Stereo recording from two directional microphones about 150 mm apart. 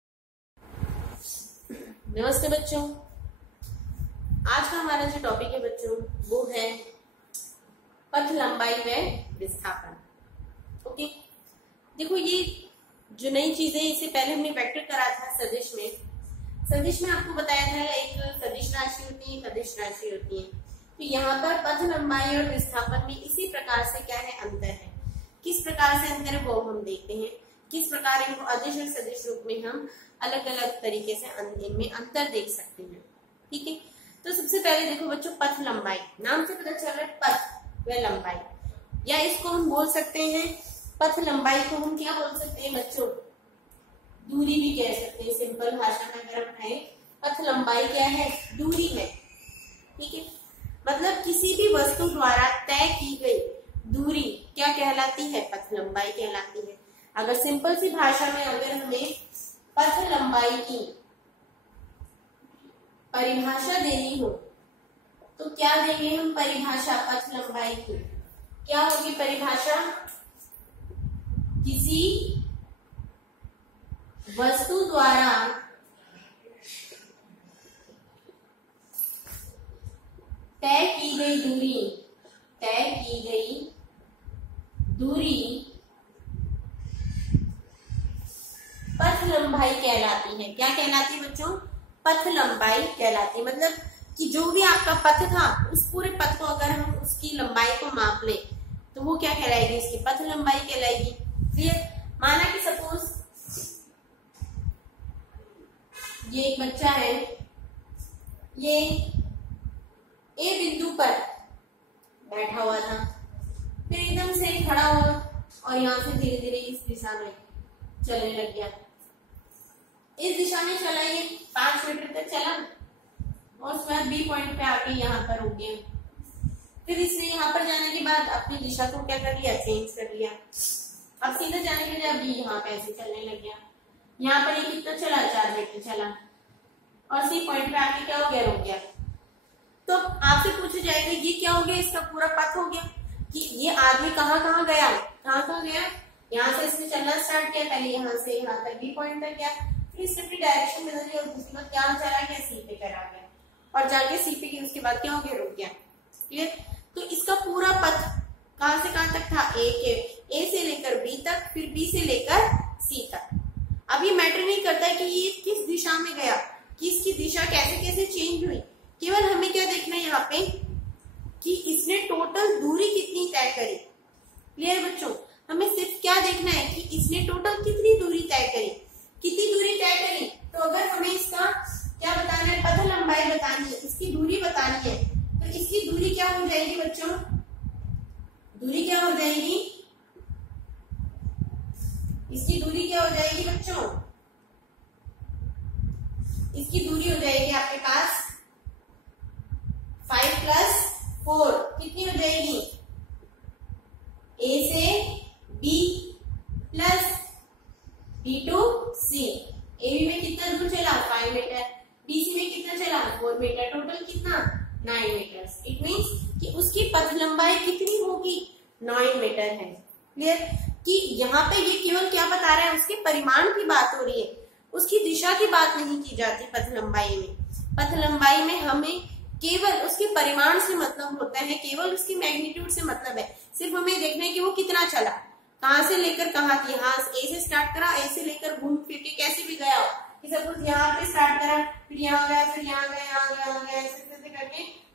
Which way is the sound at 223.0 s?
Centre (ahead or behind).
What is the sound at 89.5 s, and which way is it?
A woman's voice, 35° right (ahead or behind).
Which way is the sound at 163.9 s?
5° right (ahead or behind).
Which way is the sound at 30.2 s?
5° left (ahead or behind).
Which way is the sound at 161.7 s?
5° right (ahead or behind).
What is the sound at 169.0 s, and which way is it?
A child's voice, centre (ahead or behind).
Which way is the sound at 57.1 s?
15° right (ahead or behind).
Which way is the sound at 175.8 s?
Centre (ahead or behind).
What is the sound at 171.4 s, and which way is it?
A woman's voice, 10° right (ahead or behind).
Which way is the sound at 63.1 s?
20° right (ahead or behind).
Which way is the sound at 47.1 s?
25° right (ahead or behind).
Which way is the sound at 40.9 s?
20° right (ahead or behind).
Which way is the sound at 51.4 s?
15° right (ahead or behind).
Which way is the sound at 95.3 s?
Centre (ahead or behind).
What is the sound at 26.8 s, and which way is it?
A woman's voice, 10° left (ahead or behind).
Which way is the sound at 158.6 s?
5° right (ahead or behind).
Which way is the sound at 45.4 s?
20° right (ahead or behind).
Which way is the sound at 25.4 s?
Centre (ahead or behind).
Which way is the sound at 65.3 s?
20° right (ahead or behind).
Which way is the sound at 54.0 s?
5° right (ahead or behind).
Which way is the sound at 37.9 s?
Centre (ahead or behind).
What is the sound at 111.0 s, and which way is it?
Speech, 25° right (ahead or behind).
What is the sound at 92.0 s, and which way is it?
A woman's voice, 15° right (ahead or behind).